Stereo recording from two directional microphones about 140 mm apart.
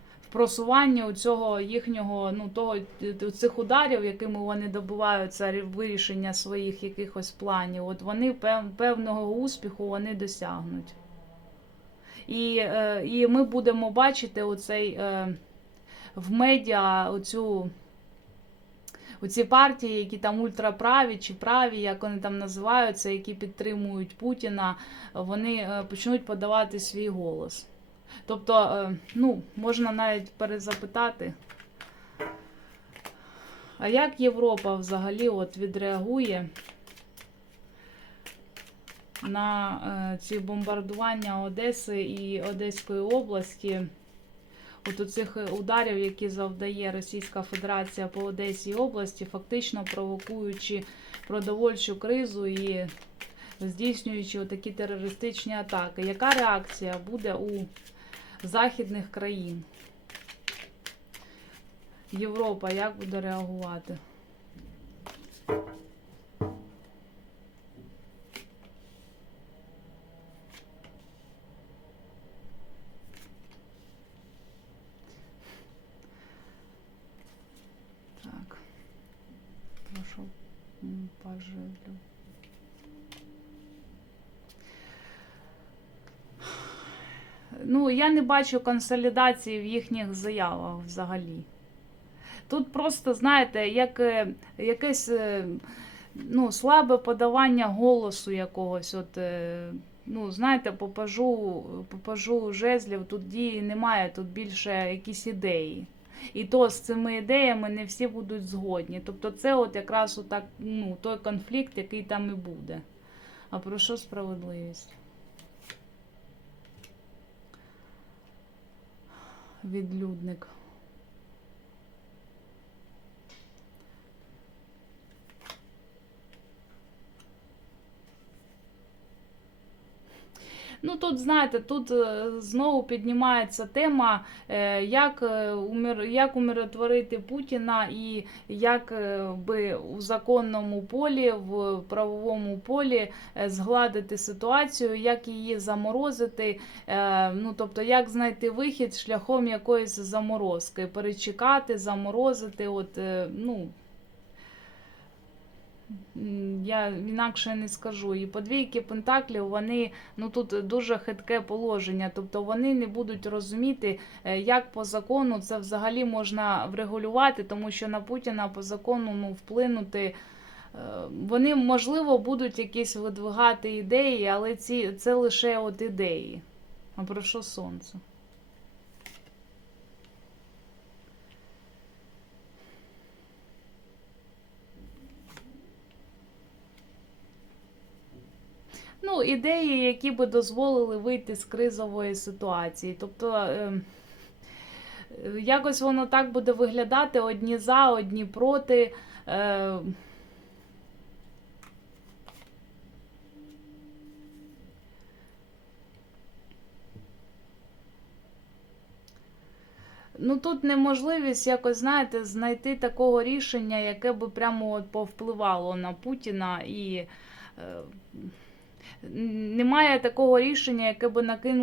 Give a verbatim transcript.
в просуванні у цього їхнього, ну, того, цих ударів, якими вони добиваються вирішення своїх якихось планів, от вони певного успіху вони досягнуть. І, і ми будемо бачити оцей, в медіа оцю, оці партії, які там ультраправі чи праві, як вони там називаються, які підтримують Путіна, вони почнуть подавати свій голос. Тобто, ну, можна навіть перезапитати, а як Європа взагалі от відреагує на ці бомбардування Одеси і Одеської області, от у цих ударів, які завдає Російська Федерація по Одеській області, фактично провокуючи продовольчу кризу і здійснюючи такі терористичні атаки. Яка реакція буде у західних країн? Європа як буде реагувати? Так. Прошу поживлю. Ну, я не бачу консолідації в їхніх заявах взагалі. Тут просто, знаєте, як якесь, ну, слабе подавання голосу якогось. От, ну, знаєте, по пажу, по пажу жезлів тут дії немає, тут більше якісь ідеї. І то з цими ідеями не всі будуть згодні. Тобто це от якраз отак, ну, той конфлікт, який там і буде. А про що справедливість? Відлюдник. Ну, тут, знаєте, тут знову піднімається тема, як, як умиротворити Путіна і як би у законному полі, в правовому полі згладити ситуацію, як її заморозити, ну, тобто, як знайти вихід шляхом якоїсь заморозки, перечекати, заморозити, от, ну, я інакше не скажу. І по двійки пентаклів, вони, ну, тут дуже хитке положення, тобто вони не будуть розуміти, як по закону це взагалі можна врегулювати, тому що на Путіна по закону, ну, вплинути, вони, можливо, будуть якісь видвигати ідеї, але ці, це лише от ідеї. А про що сонце? Ну, ідеї, які би дозволили вийти з кризової ситуації. Тобто, е, якось воно так буде виглядати: одні за, одні проти. Е, Ну, тут неможливість якось, знаєте, знайти такого рішення, яке би прямо от повпливало на Путіна, і е, немає такого рішення, яке би накинуло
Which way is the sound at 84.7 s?
25° right (ahead or behind).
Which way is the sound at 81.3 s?
25° right (ahead or behind).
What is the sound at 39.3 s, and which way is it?
Speech, 40° right (ahead or behind).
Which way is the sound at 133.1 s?
35° right (ahead or behind).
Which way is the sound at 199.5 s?
25° right (ahead or behind).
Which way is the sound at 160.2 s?
Centre (ahead or behind).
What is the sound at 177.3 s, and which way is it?
Speech, 30° right (ahead or behind).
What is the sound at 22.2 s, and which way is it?
Speech, 30° right (ahead or behind).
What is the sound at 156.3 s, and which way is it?
A woman's voice, 30° right (ahead or behind).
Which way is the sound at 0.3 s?
30° right (ahead or behind).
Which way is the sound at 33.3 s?
30° right (ahead or behind).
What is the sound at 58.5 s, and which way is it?
Speech, 30° right (ahead or behind).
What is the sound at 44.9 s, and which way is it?
Speech, 35° right (ahead or behind).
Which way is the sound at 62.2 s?
30° right (ahead or behind).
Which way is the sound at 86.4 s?
30° right (ahead or behind).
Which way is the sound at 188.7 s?
30° right (ahead or behind).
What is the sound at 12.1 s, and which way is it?
Speech, 25° right (ahead or behind).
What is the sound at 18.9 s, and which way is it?
Speech, 30° right (ahead or behind).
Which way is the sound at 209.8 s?
30° right (ahead or behind).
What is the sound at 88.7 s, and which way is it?
Speech, 20° right (ahead or behind).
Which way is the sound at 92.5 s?
15° right (ahead or behind).